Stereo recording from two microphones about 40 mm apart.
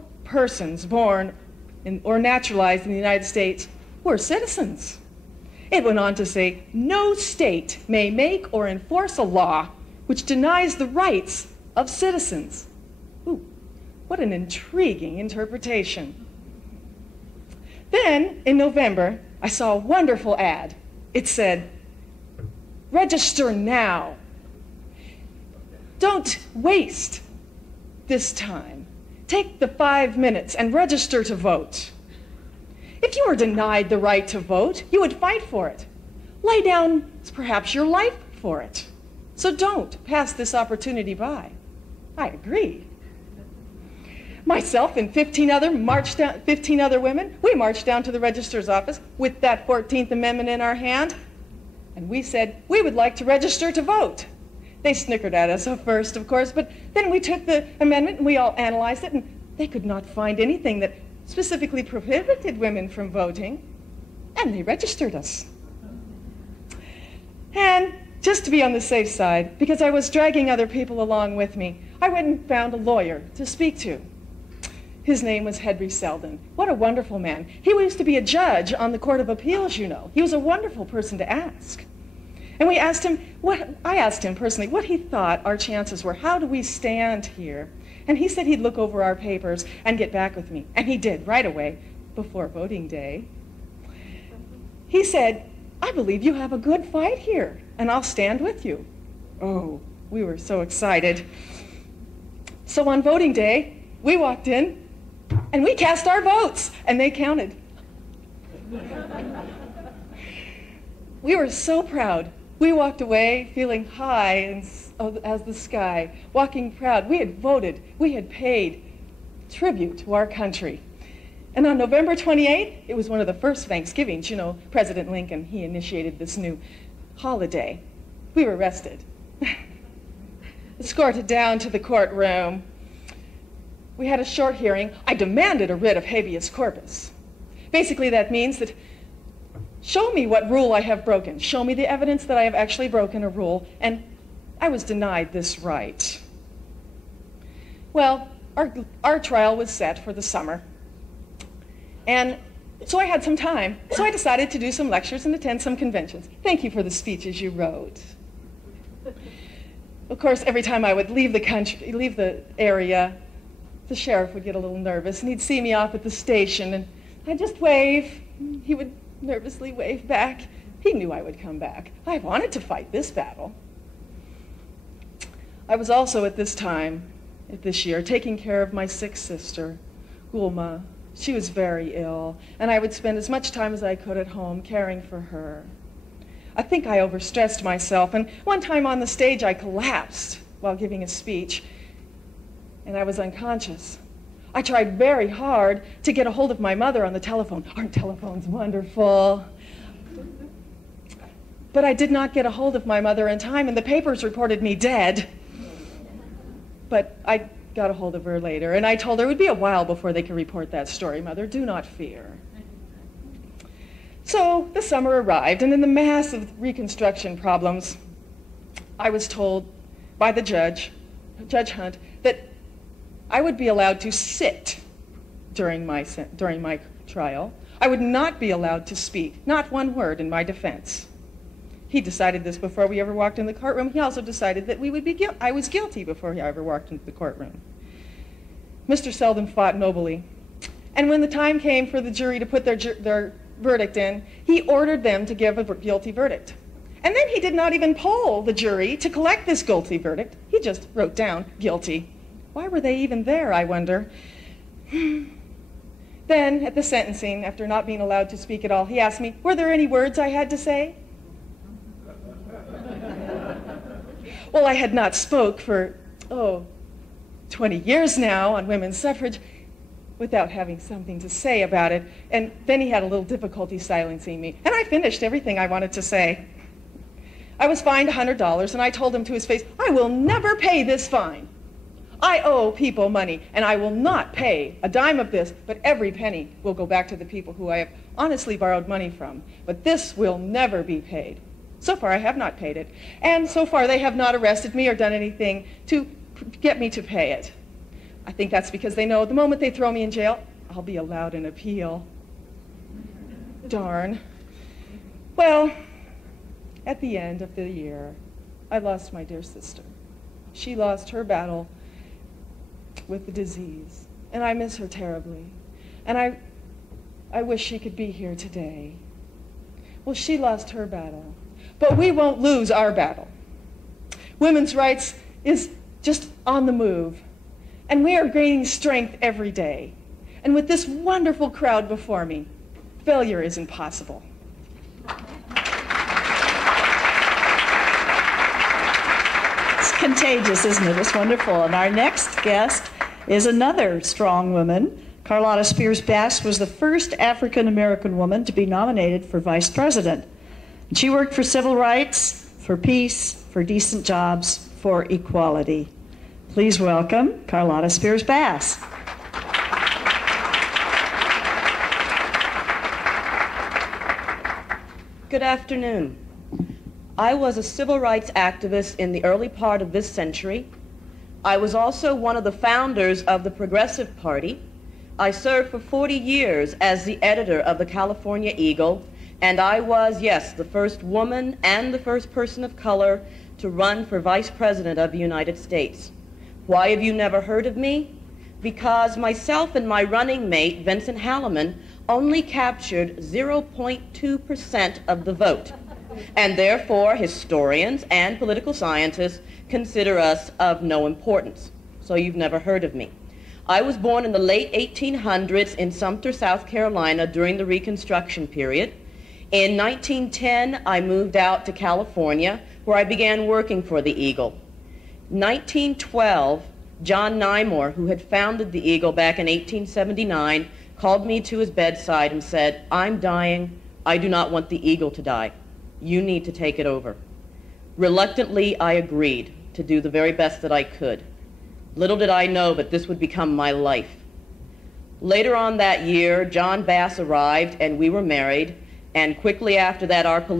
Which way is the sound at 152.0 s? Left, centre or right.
Centre.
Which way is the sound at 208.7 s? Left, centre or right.
Centre.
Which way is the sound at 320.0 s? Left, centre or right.
Centre.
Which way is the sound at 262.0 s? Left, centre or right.
Centre.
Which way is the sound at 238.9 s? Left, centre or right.
Centre.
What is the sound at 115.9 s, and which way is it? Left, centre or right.
A woman's voice, centre.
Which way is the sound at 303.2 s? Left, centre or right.
Centre.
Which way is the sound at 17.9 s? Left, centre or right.
Centre.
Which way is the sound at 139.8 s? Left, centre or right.
Centre.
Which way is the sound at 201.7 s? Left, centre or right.
Centre.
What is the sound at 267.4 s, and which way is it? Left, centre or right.
A woman's voice, centre.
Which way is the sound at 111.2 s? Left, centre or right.
Centre.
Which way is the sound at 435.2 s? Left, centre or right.
Centre.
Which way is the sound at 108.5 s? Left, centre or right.
Centre.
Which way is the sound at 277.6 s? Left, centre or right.
Centre.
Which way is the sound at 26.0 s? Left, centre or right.
Centre.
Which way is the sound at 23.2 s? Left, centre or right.
Centre.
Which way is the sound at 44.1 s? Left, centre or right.
Centre.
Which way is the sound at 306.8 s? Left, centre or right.
Centre.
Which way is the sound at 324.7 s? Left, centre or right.
Centre.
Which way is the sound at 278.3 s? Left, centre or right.
Centre.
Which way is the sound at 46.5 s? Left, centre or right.
Centre.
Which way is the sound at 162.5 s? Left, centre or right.
Centre.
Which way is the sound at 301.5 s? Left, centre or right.
Centre.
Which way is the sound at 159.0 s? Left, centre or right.
Centre.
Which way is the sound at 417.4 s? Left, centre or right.
Centre.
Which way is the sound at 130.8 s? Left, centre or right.
Centre.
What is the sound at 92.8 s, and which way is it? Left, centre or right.
A woman's voice, centre.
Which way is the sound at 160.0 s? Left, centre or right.
Centre.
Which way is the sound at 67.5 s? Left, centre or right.
Centre.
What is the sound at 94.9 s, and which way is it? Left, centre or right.
A woman's voice, centre.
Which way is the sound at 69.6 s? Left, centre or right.
Centre.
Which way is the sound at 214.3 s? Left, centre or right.
Centre.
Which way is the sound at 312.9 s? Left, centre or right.
Centre.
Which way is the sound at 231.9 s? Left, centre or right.
Centre.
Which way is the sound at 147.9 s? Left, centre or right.
Centre.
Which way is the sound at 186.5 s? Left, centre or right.
Centre.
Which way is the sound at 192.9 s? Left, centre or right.
Centre.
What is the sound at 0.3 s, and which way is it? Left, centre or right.
A woman's voice, centre.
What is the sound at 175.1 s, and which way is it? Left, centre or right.
A woman's voice, centre.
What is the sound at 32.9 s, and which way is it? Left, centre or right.
A woman's voice, centre.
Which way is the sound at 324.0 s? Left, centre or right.
Centre.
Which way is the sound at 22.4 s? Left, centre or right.
Centre.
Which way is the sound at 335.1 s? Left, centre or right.
Centre.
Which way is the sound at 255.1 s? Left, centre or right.
Centre.